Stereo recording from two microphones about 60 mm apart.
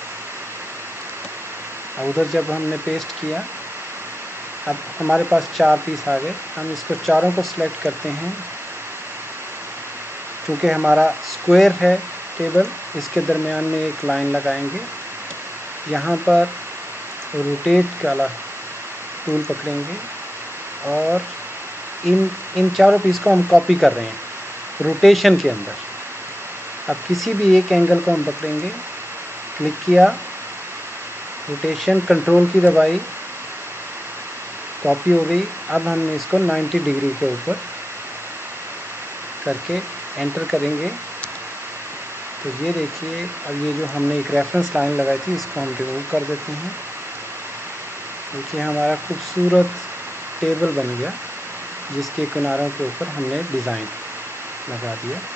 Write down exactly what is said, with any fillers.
उधर जब हमने पेस्ट किया, अब हमारे पास चार पीस आ गए। हम इसको चारों को सिलेक्ट करते हैं। चूँकि हमारा स्क्वायर है टेबल, इसके दरमियान में एक लाइन लगाएंगे। यहाँ पर रोटेट वाला टूल पकड़ेंगे और इन इन चारों पीस को हम कॉपी कर रहे हैं रोटेशन के अंदर। अब किसी भी एक एंगल को हम पकड़ेंगे, क्लिक किया, रोटेशन कंट्रोल की दबाई, कॉपी हो गई। अब हमने इसको नब्बे डिग्री के ऊपर करके एंटर करेंगे तो ये देखिए, अब ये जो हमने एक रेफरेंस लाइन लगाई थी इसको हम रिमूव कर देते हैं। देखिए हमारा खूबसूरत टेबल बन गया जिसके किनारों के ऊपर हमने डिज़ाइन लगा दिया।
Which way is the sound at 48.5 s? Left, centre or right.
Centre.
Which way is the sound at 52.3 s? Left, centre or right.
Centre.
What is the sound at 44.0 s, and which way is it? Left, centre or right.
Speech, centre.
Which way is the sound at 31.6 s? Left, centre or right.
Centre.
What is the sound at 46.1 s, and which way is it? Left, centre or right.
Speech, right.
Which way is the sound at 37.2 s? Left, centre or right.
Right.